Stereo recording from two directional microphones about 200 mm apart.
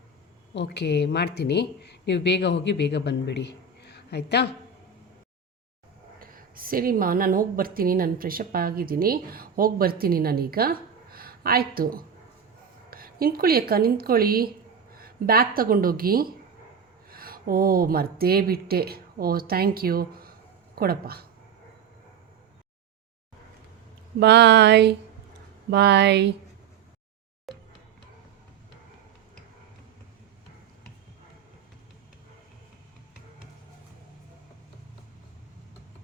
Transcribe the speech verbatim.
Okay, ಮಾಡ್ತೀನಿ. ನೀವು ಬೇಗ ಹೋಗಿ ಬೇಗ ಬಂದುಬಿಡಿ, ಆಯಿತಾ? ಸರಿಮ್ಮ, ನಾನು ಹೋಗಿ ಬರ್ತೀನಿ. ನಾನು ಫ್ರೆಶಪ್ ಆಗಿದ್ದೀನಿ, ಹೋಗಿ ಬರ್ತೀನಿ ನಾನೀಗ. ಆಯಿತು, ನಿಂತ್ಕೊಳ್ಳಿ ಅಕ್ಕ, ನಿಂತ್ಕೊಳ್ಳಿ. ಬ್ಯಾಗ್ ತಗೊಂಡೋಗಿ. ಓ, ಮರ್ತೇ ಬಿಟ್ಟೆ. ಓ, ಥ್ಯಾಂಕ್ ಯು. ಕೊಡಪ್ಪ. ಬಾಯ್ ಬಾಯ್.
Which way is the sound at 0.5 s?
60° left (ahead or behind).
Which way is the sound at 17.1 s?
50° right (ahead or behind).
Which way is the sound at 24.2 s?
55° right (ahead or behind).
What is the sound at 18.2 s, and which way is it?
Speech, 50° right (ahead or behind).